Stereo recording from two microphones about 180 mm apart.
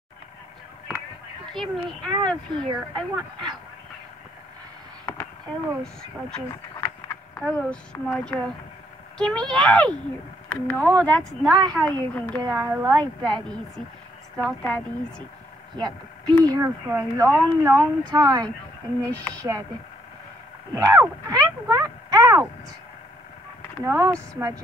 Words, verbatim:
Get me out of here. I want out. Hello, Smudger. Hello, Smudger. Get me out of here. No, that's not how you can get out of life that easy. It's not that easy. You have to be here for a long, long time in this shed. No, I want out. No, Smudger.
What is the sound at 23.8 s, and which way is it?
Speech, 15° right (ahead or behind).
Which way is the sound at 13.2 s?
5° left (ahead or behind).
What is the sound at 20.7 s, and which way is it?
Speech, 20° right (ahead or behind).